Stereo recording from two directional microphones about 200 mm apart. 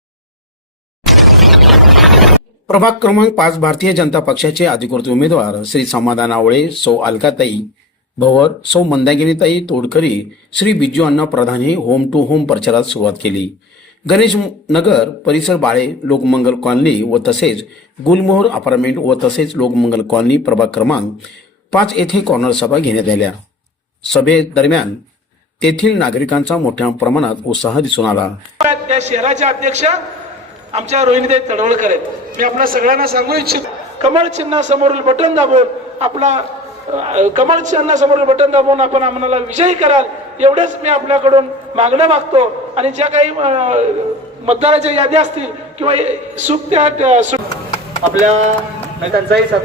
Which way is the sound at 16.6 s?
Centre (ahead or behind).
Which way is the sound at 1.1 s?
Centre (ahead or behind).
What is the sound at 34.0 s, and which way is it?
A man's voice, 30° right (ahead or behind).